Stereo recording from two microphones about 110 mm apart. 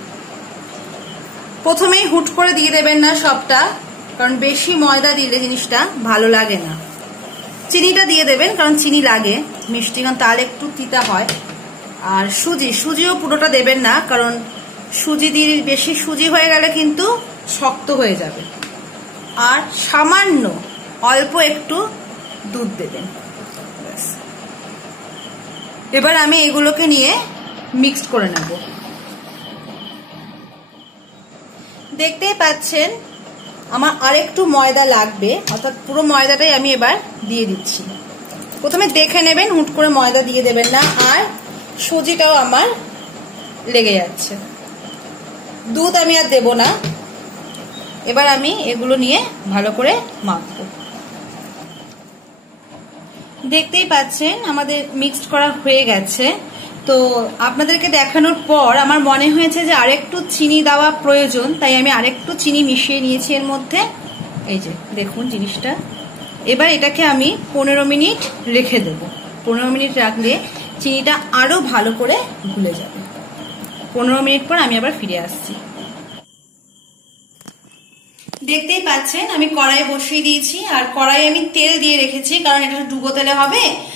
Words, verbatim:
প্রথমেই হুট করে দিয়ে দেবেন না সবটা, কারণ বেশি ময়দা দিলে জিনিসটা ভালো লাগে না। চিনিটা দিয়ে দেবেন, কারণ চিনি লাগে মিষ্টি, কারণ তাহলে একটু তিতা হয়। আর সুজি, সুজিও পুরোটা দেবেন না, কারণ সুজি দিয়ে বেশি সুজি হয়ে গেলে কিন্তু শক্ত হয়ে যাবে। আর সামান্য অল্প একটু দুধ দেবেন। এবার আমি এগুলোকে নিয়ে মিক্সড করে নেব। দেখতেই পাচ্ছেন আমার আরেকটু ময়দা লাগবে, অর্থাৎ পুরো ময়দাটাই আমি এবার দিয়ে দিচ্ছি। প্রথমে দেখে নেবেন, হুট করে ময়দা দিয়ে দেবেন না। আর সুজিটাও আমার লেগে যাচ্ছে, দুধ আমি আর দেব না। এবার আমি এগুলো নিয়ে ভালো করে মাখবো। দেখতেই পাচ্ছেন আমাদের মিক্সড করা হয়ে গেছে। তো আপনাদেরকে দেখানোর পর আমার মনে হয়েছে যে আরেকটু চিনি দেওয়া প্রয়োজন, তাই আমি আরেকটু চিনি মিশিয়ে নিয়েছি এর মধ্যে। এই যে দেখুন জিনিসটা। এবার এটাকে আমি পনেরো মিনিট রেখে দেব। পনেরো মিনিট রাখলে চিনিটা আরো ভালো করে গুলে যাবে। পনেরো মিনিট পর আমি আবার ফিরে আসছি। দেখতেই পাচ্ছেন আমি কড়াই বসিয়ে দিয়েছি, আর কড়াই আমি তেল দিয়ে রেখেছি, কারণ এটা ডুবো তেলে হবে।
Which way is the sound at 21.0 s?
20° left (ahead or behind).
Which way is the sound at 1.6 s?
25° left (ahead or behind).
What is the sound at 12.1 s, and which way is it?
A woman's voice, 25° left (ahead or behind).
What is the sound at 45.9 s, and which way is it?
A woman's voice, 90° left.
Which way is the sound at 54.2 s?
15° left (ahead or behind).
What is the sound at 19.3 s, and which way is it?
A woman's voice, 25° left (ahead or behind).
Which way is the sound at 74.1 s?
20° left (ahead or behind).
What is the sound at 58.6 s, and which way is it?
A woman's voice, 15° left (ahead or behind).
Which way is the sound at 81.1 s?
70° right (ahead or behind).